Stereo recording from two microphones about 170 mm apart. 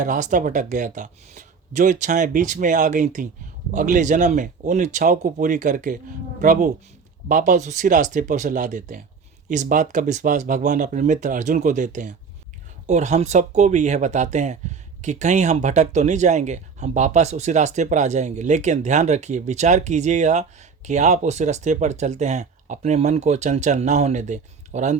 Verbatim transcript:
रास्ता भटक गया था। जो इच्छाएं बीच में आ गई थीं, अगले जन्म में उन इच्छाओं को पूरी करके प्रभु वापस उसी रास्ते पर उसे ला देते हैं। इस बात का विश्वास भगवान अपने मित्र अर्जुन को देते हैं और हम सबको भी यह बताते हैं कि कहीं हम भटक तो नहीं जाएंगे, हम वापस उसी रास्ते पर आ जाएंगे। लेकिन ध्यान रखिए, विचार कीजिएगा कि आप उस रास्ते पर चलते हैं, अपने मन को चंचल ना होने दें और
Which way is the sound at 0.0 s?
50° right (ahead or behind).